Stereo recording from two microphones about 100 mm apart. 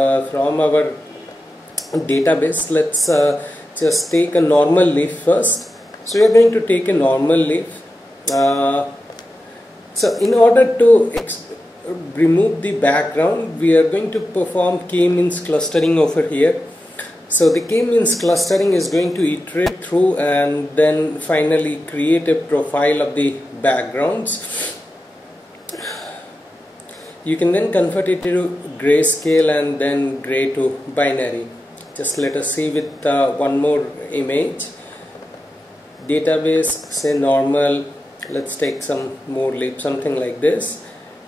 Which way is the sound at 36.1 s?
15° left (ahead or behind).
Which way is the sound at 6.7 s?
15° left (ahead or behind).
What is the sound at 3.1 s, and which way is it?
Speech, 35° left (ahead or behind).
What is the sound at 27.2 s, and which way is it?
Speech, 15° left (ahead or behind).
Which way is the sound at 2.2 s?
15° left (ahead or behind).